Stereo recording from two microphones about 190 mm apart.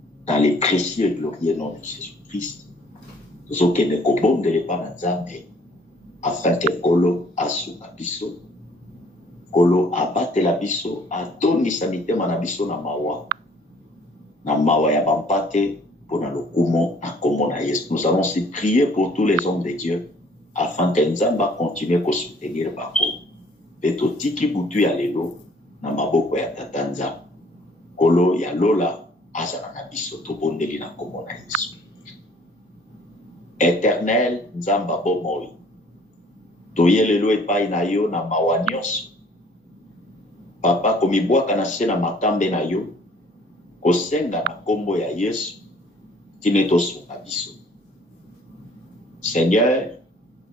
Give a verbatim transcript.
dans les précieux et glorieux nom de Jésus-Christ, nous avons qu'elle ne de pas Nzambe afin que Kolo asuka biso, Kolo abate la biso, atongisa mitema na biso na mawa, na mawa ya bampate pour na lokumo na kombo na Yesu. Nous allons aussi prier pour tous les hommes de Dieu afin que Nzamba continue à soutenir Bako. Beto tiki butu ya lelo na maboko ya tatanza. Kolo ya lola azana na biso tobondeli na kombo na Yesu. Éternel Nzamba bomoi. Toyelelo epai na yo na mawa nyonso. Papa komibwaka na se na matambe na yo. Kosenga na kombo ya Yesu. Tineto suka biso. Seigneur,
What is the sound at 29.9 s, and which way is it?
Speech, 40° left (ahead or behind).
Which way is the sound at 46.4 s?
40° left (ahead or behind).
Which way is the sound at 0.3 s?
35° left (ahead or behind).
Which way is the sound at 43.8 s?
40° left (ahead or behind).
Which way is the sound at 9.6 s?
40° left (ahead or behind).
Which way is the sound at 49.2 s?
40° left (ahead or behind).